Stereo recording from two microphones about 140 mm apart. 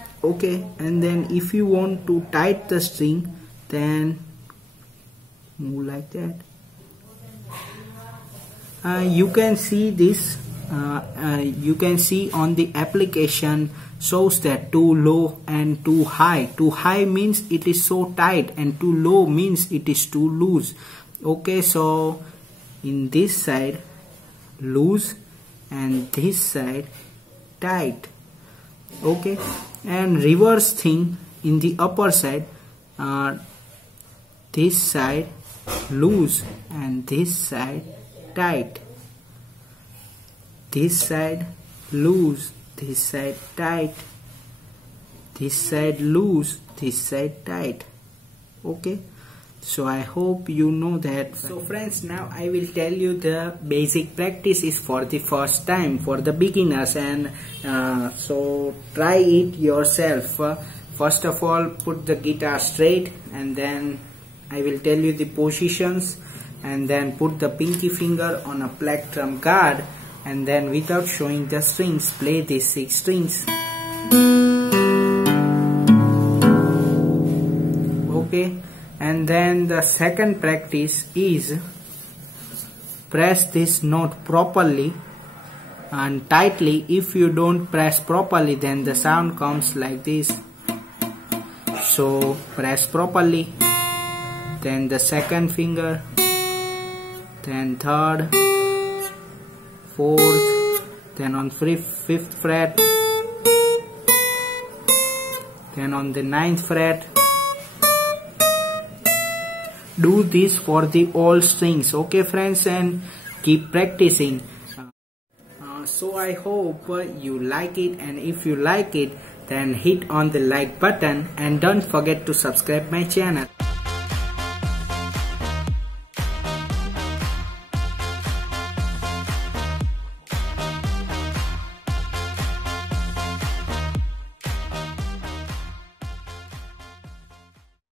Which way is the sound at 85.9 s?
10° right (ahead or behind).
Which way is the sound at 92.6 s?
10° right (ahead or behind).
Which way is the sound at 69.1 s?
15° right (ahead or behind).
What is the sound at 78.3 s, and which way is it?
Speech, 15° right (ahead or behind).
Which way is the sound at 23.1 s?
Centre (ahead or behind).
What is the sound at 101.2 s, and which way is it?
Speech, 10° right (ahead or behind).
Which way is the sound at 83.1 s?
10° right (ahead or behind).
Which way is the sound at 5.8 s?
5° left (ahead or behind).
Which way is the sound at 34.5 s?
Centre (ahead or behind).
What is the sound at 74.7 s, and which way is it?
Music, 15° left (ahead or behind).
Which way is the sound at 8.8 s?
Centre (ahead or behind).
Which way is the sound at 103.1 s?
25° left (ahead or behind).